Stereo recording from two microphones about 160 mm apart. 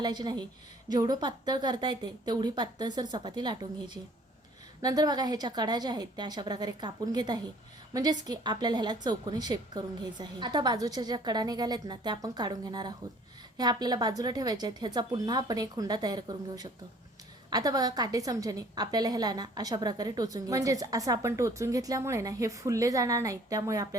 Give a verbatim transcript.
घालायची नाही, जेवढं पातळ करता येते तेवढी पातळसर चपाती लाटून घ्यायची। नंतर बघा ह्याच्या कडा ज्या आहेत त्या अशा प्रकारे कापून घेत आहे, म्हणजेच की आपल्याला ह्याला चौकोनी शेप करून घ्यायचा आहे। आता बाजूच्या ज्या कडा निघाल्यात ना त्या आपण काढून घेणार आहोत। हे आपल्याला बाजूला ठेवायचे आहेत, ह्याचा पुन्हा आपण एक हुंडा तयार करून घेऊ शकतो। आता बघा काटे चमच्याने आपल्याला ह्याला ना अशा प्रकारे टोचून घ्यायचं, म्हणजेच असं आपण टोचून घेतल्यामुळे ना हे फुलले जाणार नाहीत, त्यामुळे आपल्याला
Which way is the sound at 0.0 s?
25° right (ahead or behind).